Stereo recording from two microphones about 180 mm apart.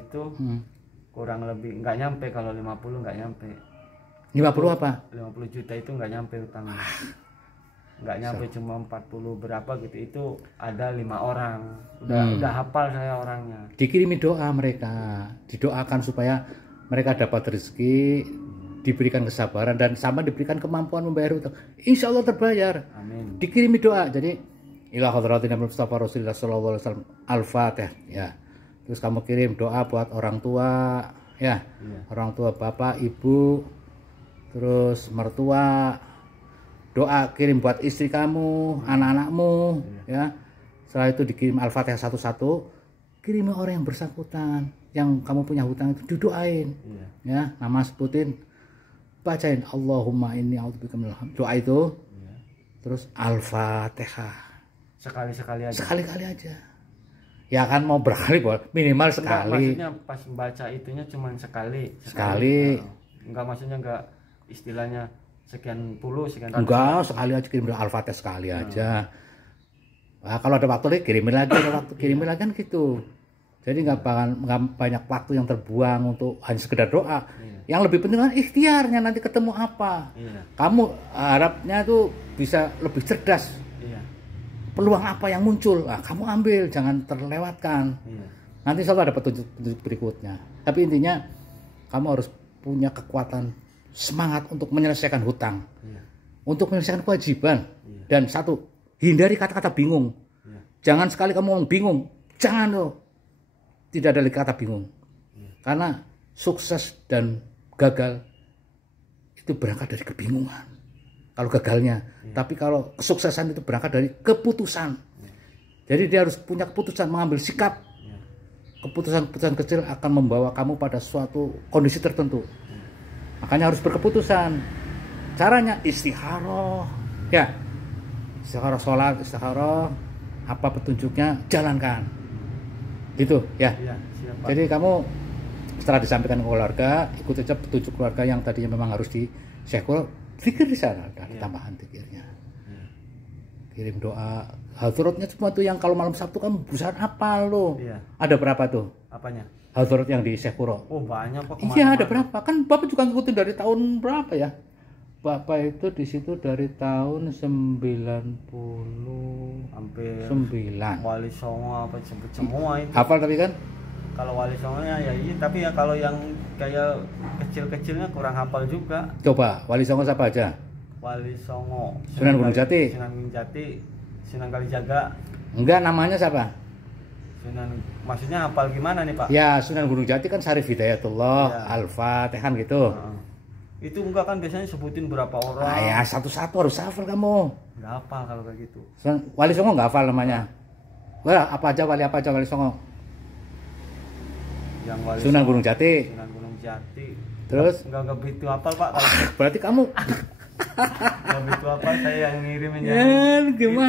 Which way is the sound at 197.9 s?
5° left (ahead or behind).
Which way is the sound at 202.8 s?
20° right (ahead or behind).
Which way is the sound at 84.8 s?
15° right (ahead or behind).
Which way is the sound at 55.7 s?
15° right (ahead or behind).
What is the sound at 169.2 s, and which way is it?
Speech, 20° right (ahead or behind).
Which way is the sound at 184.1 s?
10° left (ahead or behind).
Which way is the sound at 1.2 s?
10° left (ahead or behind).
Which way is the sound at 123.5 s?
15° right (ahead or behind).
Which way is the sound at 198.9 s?
20° right (ahead or behind).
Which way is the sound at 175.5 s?
20° right (ahead or behind).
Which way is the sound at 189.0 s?
15° right (ahead or behind).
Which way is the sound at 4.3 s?
15° right (ahead or behind).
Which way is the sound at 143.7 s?
20° right (ahead or behind).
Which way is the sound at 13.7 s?
15° right (ahead or behind).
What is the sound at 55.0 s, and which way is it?
A man's voice, 10° left (ahead or behind).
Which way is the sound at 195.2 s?
20° right (ahead or behind).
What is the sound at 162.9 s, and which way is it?
A man's voice, 20° right (ahead or behind).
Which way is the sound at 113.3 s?
20° right (ahead or behind).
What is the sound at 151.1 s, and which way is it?
Speech, 10° left (ahead or behind).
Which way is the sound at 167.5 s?
10° left (ahead or behind).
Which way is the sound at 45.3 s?
20° right (ahead or behind).